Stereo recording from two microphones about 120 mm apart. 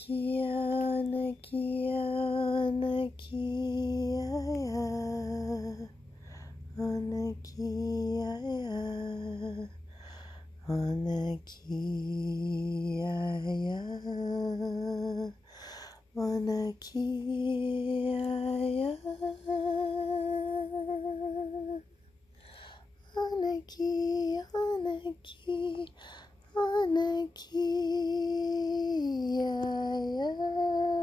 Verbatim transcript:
Kia na kia na kia ya, ana kia ya, ana kia ya, ana kia ya, ana kia, ana kia, ana kia.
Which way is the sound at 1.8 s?
50° left (ahead or behind).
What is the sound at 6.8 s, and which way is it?
Lullaby, 30° left (ahead or behind).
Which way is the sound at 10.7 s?
35° left (ahead or behind).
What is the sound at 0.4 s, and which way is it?
Lullaby, 50° left (ahead or behind).